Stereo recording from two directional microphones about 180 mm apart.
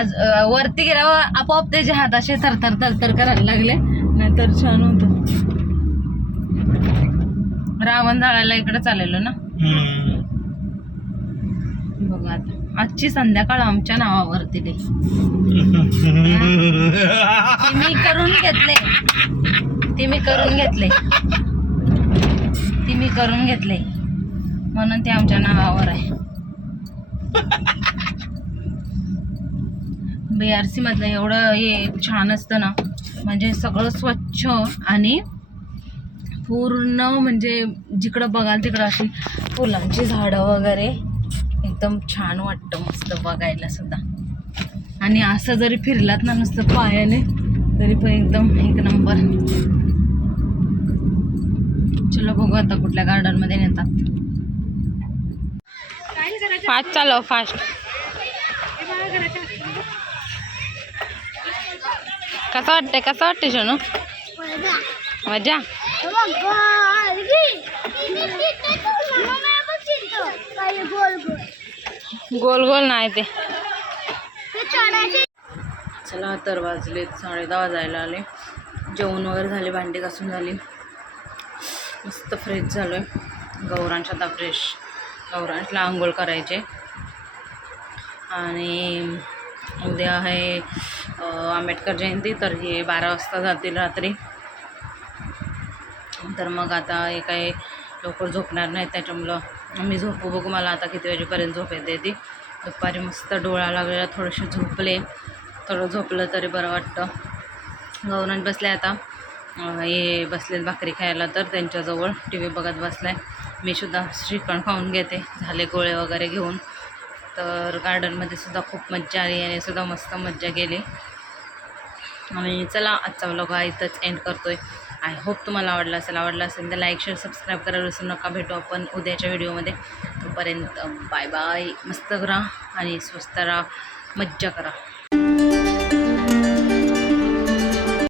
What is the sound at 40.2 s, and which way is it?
Speech, 20° left (ahead or behind).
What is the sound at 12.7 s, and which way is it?
Speech, 15° right (ahead or behind).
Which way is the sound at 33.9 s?
10° right (ahead or behind).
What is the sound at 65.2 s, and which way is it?
Speech, centre (ahead or behind).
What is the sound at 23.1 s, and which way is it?
Speech, 10° right (ahead or behind).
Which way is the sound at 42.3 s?
15° left (ahead or behind).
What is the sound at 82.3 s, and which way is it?
Speech, 5° right (ahead or behind).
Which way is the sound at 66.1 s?
10° left (ahead or behind).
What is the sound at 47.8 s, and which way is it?
Speech, 15° right (ahead or behind).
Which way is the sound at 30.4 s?
10° right (ahead or behind).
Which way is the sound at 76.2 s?
Centre (ahead or behind).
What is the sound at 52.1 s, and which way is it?
Speech, 10° right (ahead or behind).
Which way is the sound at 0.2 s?
5° right (ahead or behind).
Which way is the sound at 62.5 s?
5° left (ahead or behind).